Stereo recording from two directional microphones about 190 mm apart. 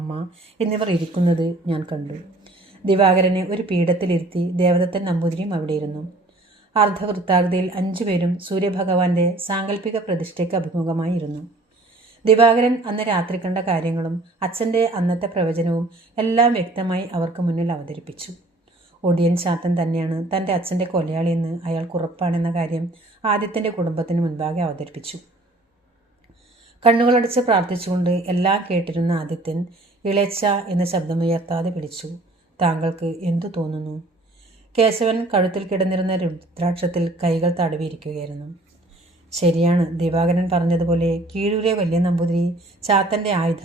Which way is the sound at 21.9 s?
30° right (ahead or behind).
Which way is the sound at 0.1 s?
30° right (ahead or behind).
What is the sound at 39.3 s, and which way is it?
A woman's voice, 35° right (ahead or behind).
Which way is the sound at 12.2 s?
30° right (ahead or behind).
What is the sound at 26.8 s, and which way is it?
A woman's voice, 30° right (ahead or behind).